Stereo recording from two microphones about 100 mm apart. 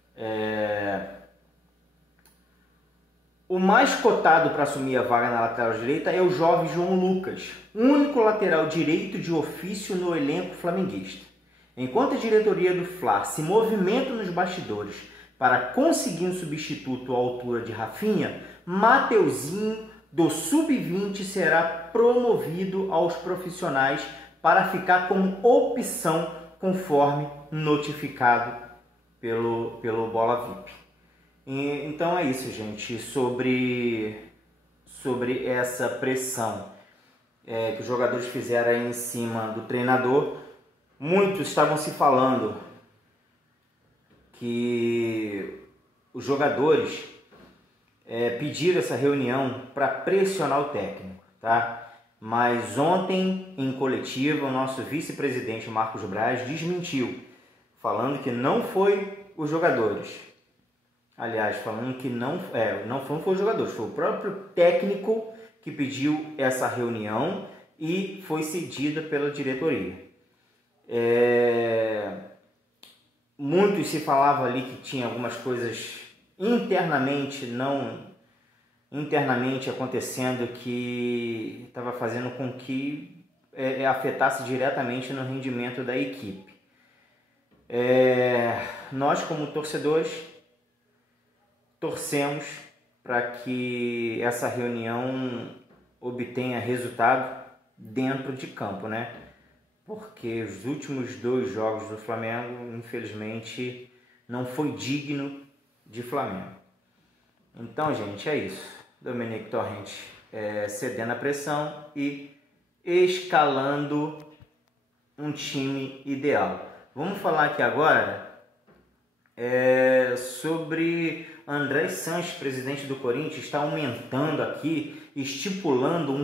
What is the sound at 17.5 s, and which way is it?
Speech, 20° right (ahead or behind).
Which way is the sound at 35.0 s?
20° right (ahead or behind).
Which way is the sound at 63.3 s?
25° right (ahead or behind).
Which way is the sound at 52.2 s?
20° right (ahead or behind).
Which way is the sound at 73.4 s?
15° right (ahead or behind).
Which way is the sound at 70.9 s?
20° right (ahead or behind).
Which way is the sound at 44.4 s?
20° right (ahead or behind).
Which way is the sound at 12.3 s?
15° right (ahead or behind).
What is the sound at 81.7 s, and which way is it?
Mantra, 15° right (ahead or behind).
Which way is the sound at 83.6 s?
15° right (ahead or behind).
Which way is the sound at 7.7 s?
20° right (ahead or behind).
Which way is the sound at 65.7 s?
20° right (ahead or behind).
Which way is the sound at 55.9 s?
20° right (ahead or behind).